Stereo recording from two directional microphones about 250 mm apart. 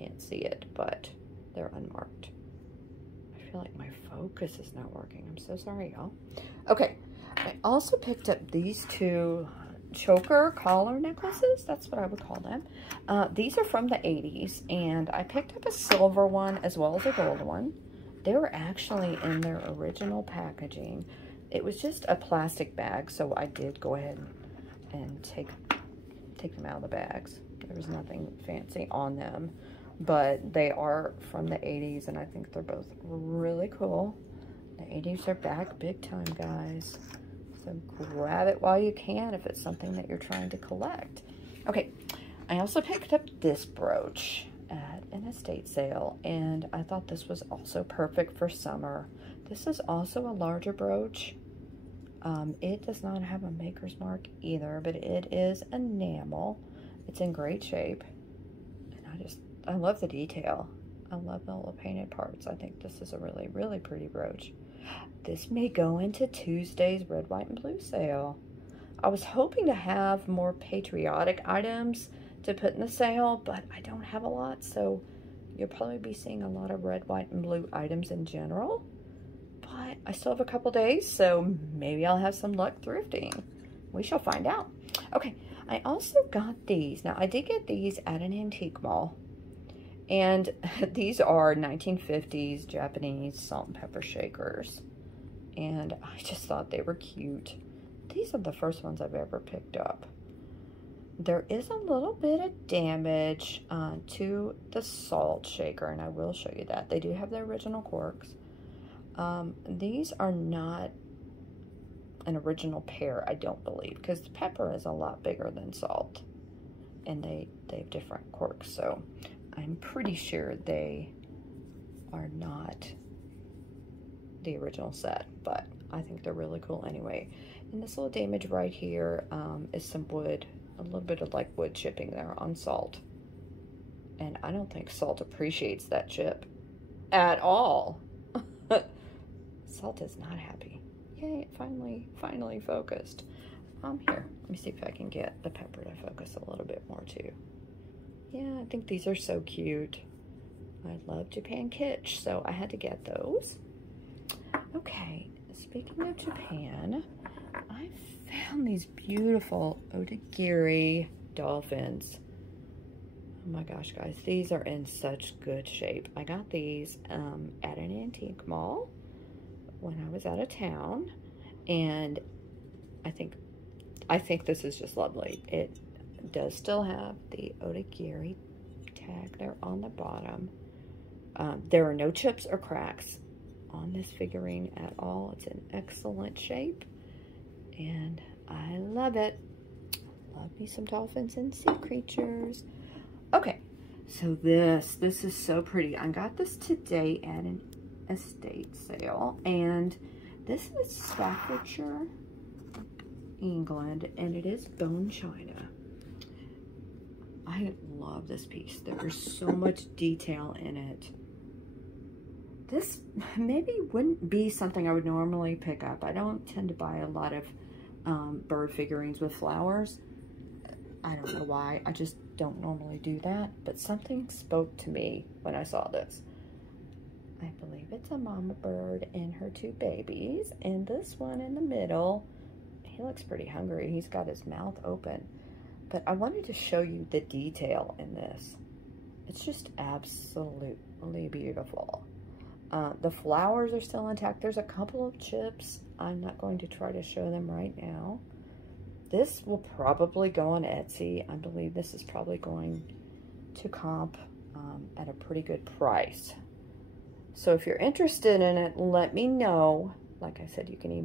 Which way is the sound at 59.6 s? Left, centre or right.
Centre.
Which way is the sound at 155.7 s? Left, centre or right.
Centre.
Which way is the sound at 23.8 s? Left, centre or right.
Centre.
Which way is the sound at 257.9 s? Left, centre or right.
Right.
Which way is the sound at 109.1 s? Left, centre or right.
Centre.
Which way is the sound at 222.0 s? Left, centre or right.
Centre.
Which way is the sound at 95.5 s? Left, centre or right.
Centre.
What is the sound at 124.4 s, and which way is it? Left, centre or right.
Speech, centre.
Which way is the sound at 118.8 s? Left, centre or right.
Centre.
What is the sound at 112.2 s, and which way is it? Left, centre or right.
A woman's voice, centre.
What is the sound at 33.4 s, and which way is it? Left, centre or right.
Speech, centre.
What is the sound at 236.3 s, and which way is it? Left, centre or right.
A woman's voice, centre.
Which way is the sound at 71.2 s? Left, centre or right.
Centre.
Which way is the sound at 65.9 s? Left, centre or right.
Centre.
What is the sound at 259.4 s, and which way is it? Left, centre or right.
Speech, centre.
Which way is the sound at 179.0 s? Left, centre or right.
Centre.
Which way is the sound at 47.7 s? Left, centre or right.
Centre.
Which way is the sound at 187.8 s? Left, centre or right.
Centre.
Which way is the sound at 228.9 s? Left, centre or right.
Centre.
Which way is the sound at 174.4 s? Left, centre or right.
Centre.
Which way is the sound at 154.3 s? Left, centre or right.
Centre.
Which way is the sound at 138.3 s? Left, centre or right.
Centre.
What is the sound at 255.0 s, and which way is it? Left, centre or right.
Speech, centre.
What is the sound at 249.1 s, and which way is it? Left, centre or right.
Speech, centre.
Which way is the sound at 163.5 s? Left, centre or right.
Centre.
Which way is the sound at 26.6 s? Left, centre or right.
Centre.